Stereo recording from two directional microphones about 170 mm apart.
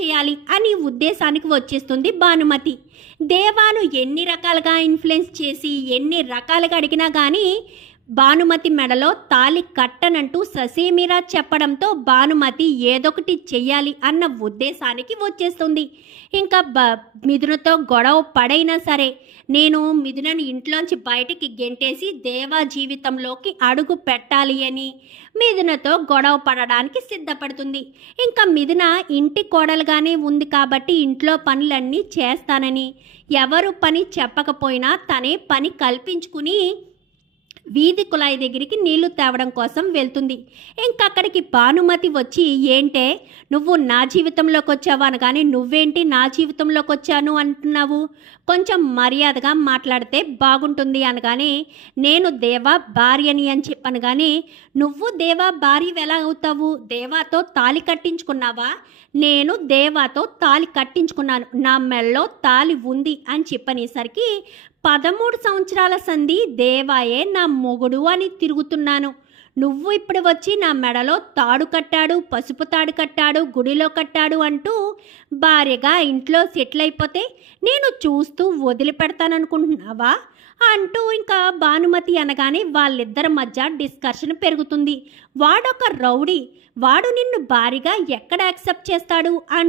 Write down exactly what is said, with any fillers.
చేయాలి అని ఉద్దేశానికి వచ్చేస్తుంది భానుమతి. దేవాను ఎన్ని రకాలుగా ఇన్ఫ్లుయెన్స్ చేసి ఎన్ని రకాలుగా అడిగినా కానీ భానుమతి మెడలో తాళి కట్టనంటూ ససేమిరా చెప్పడంతో భానుమతి ఏదొకటి చెయ్యాలి అన్న ఉద్దేశానికి వచ్చేస్తుంది. ఇంకా బ మిథునతో గొడవ పడైనా సరే నేను మిథునని ఇంట్లోంచి బయటికి గెంటేసి దేవా జీవితంలోకి అడుగు పెట్టాలి అని మిథునతో గొడవ పడడానికి సిద్ధపడుతుంది. ఇంకా మిథున ఇంటి కోడలుగానే ఉంది కాబట్టి ఇంట్లో పనులన్నీ చేస్తానని, ఎవరు పని చెప్పకపోయినా తనే పని కల్పించుకుని వీధి కుళాయి దగ్గరికి నీళ్లు తేవడం కోసం వెళ్తుంది. ఇంకక్కడికి భానుమతి వచ్చి ఏంటే నువ్వు నా జీవితంలోకి వచ్చావు అనగానే నువ్వేంటి నా జీవితంలోకి వచ్చాను అంటున్నావు, కొంచెం మర్యాదగా మాట్లాడితే బాగుంటుంది అనగానే నేను దేవా భార్యని అని చెప్పాను. కానీ నువ్వు దేవా భార్య ఎలా అవుతావు, దేవాతో తాళి కట్టించుకున్నావా, నేను దేవాతో తాళి కట్టించుకున్నాను, నా మెళ్ళలో తాళి ఉంది అని చెప్పనేసరికి పదమూడు సంవత్సరాల సంధి దేవాయే నా మొగుడు అని తిరుగుతున్నాను, నువ్వు ఇప్పుడు వచ్చి నా మెడలో తాడు కట్టాడు, పసుపు తాడు కట్టాడు, గుడిలో కట్టాడు అంటూ భార్యగా ఇంట్లో సెటిల్ అయిపోతే నేను చూస్తూ వదిలిపెడతాననుకుంటున్నావా అంటూ ఇంకా భానుమతి అనగానే వాళ్ళిద్దరి మధ్య డిస్కషన్ పెరుగుతుంది. వాడొక రౌడీ, వాడు నిన్ను భారీగా ఎక్కడ యాక్సెప్ట్ చేస్తాడు అని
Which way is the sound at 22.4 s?
45° right (ahead or behind).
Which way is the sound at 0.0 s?
40° right (ahead or behind).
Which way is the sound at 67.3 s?
40° right (ahead or behind).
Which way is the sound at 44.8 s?
50° right (ahead or behind).